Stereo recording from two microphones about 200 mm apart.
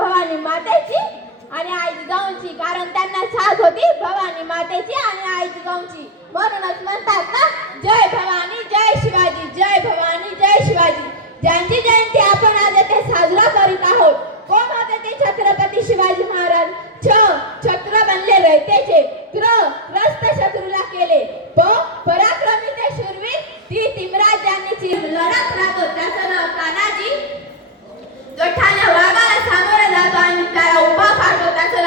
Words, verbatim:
भवानी मातेची आणि आई जिजाऊंची, कारण त्यांना साथ होती भवानी मातेची आणि आई जिजाऊंची. म्हणूनच म्हणतात ना, जय भवानी जय शिवाजी, जय भवानी जय शिवाजी. ज्यांची जयंती आपण आज येथे साजरा करीत आहोत, कोण होते ते? छत्रपती शिवाजी महाराज. छ छत्र बनले रयतेचे, त्र ग्रस्त शत्रूला केले, प पराक्रमी ते शूरवीर ती तिमराज यांनी लढत राहतो. त्याचं नाव तानाजी. जो ठाण्या वाघाला सामोरे जातो आणि त्याला उभा पाडतो, त्याचं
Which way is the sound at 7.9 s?
25° right (ahead or behind).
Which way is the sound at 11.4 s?
45° right (ahead or behind).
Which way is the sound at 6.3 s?
15° right (ahead or behind).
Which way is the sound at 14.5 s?
45° right (ahead or behind).